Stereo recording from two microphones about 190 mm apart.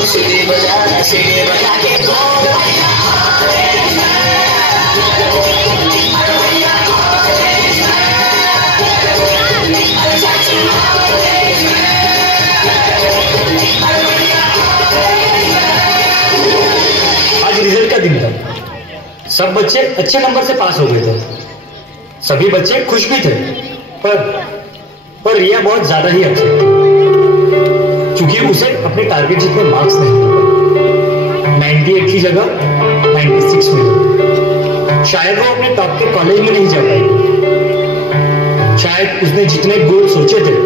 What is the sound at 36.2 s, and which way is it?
Speech, 25° right (ahead or behind).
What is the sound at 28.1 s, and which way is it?
Speech, 25° right (ahead or behind).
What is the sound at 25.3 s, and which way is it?
Speech, 25° right (ahead or behind).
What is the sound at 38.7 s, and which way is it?
Speech, 25° right (ahead or behind).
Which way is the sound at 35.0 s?
25° right (ahead or behind).